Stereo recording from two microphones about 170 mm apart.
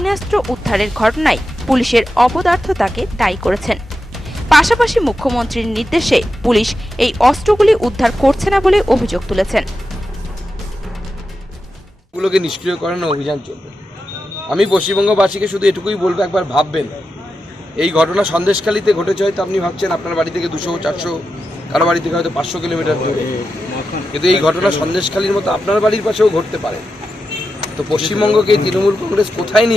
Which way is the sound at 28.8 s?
Centre (ahead or behind).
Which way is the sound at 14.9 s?
5° right (ahead or behind).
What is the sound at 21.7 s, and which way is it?
A man's voice, centre (ahead or behind).